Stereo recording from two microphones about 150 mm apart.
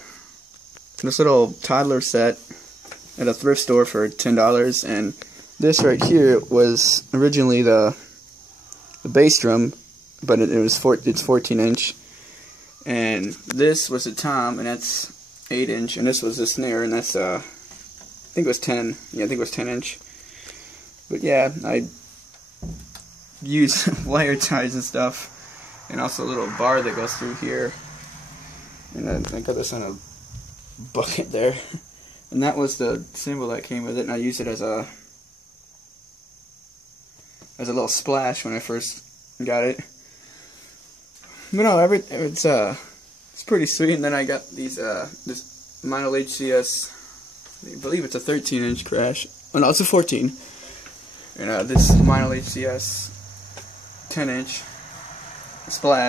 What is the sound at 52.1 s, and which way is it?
Speech, 15° left (ahead or behind).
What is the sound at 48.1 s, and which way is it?
Speech, 35° left (ahead or behind).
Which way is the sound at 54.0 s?
15° left (ahead or behind).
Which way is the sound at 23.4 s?
15° right (ahead or behind).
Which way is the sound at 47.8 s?
25° left (ahead or behind).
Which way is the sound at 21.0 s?
15° right (ahead or behind).